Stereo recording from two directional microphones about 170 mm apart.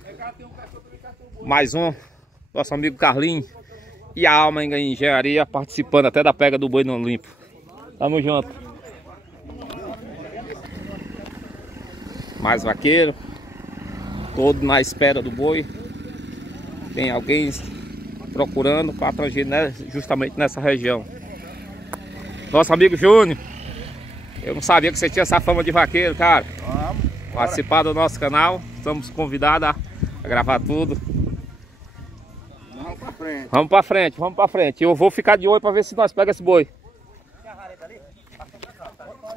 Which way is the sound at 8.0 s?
15° right (ahead or behind).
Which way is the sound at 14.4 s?
20° left (ahead or behind).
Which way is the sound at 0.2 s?
80° right.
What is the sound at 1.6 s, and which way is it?
A man's voice, 15° left (ahead or behind).